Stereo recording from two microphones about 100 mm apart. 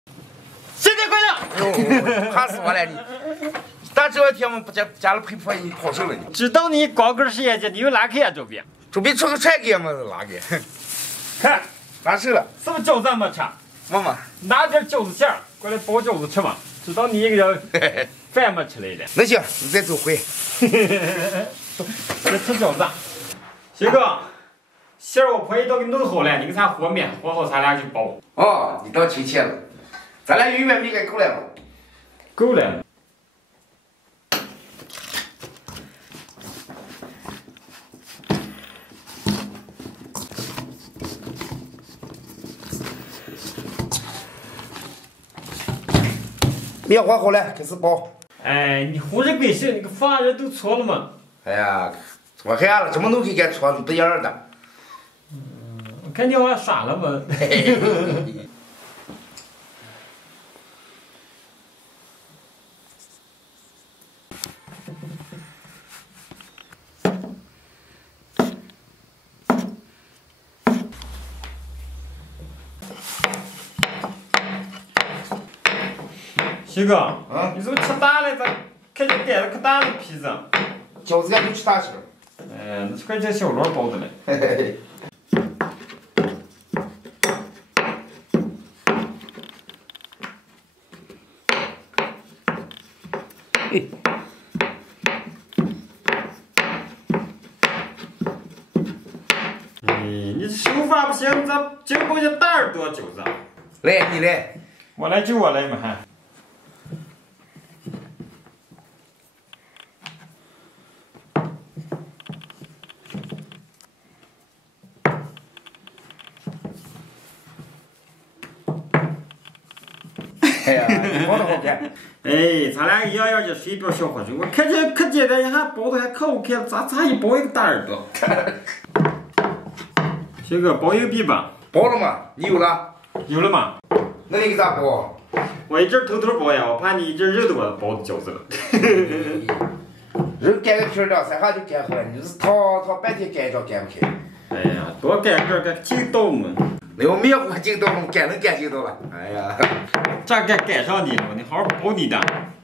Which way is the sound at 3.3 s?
15° right (ahead or behind).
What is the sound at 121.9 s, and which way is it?
A man's voice, 15° left (ahead or behind).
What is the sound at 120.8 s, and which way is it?
Speech, 5° right (ahead or behind).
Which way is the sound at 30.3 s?
5° left (ahead or behind).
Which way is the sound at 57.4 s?
5° left (ahead or behind).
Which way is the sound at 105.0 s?
20° right (ahead or behind).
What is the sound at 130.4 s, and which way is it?
Speech, 15° left (ahead or behind).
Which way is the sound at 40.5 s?
5° left (ahead or behind).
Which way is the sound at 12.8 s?
15° right (ahead or behind).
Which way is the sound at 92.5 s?
5° left (ahead or behind).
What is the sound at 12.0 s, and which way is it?
A man's voice, 5° right (ahead or behind).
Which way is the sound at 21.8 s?
5° right (ahead or behind).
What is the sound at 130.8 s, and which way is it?
Speech, 15° left (ahead or behind).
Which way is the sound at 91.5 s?
5° left (ahead or behind).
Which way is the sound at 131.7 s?
10° right (ahead or behind).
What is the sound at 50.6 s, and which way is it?
Speech, 45° left (ahead or behind).